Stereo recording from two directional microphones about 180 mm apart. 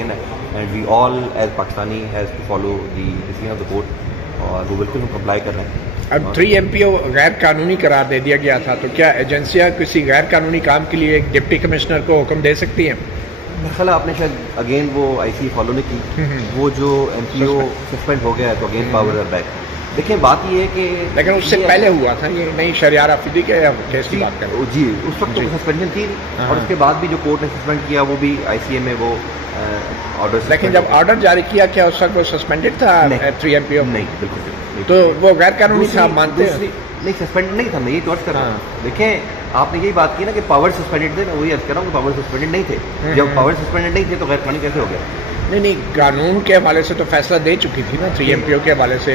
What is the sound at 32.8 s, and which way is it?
A man's voice, 85° right.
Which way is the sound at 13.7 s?
40° right (ahead or behind).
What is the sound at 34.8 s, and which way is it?
A man's voice, 90° right.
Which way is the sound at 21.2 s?
90° right.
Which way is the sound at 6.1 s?
85° right.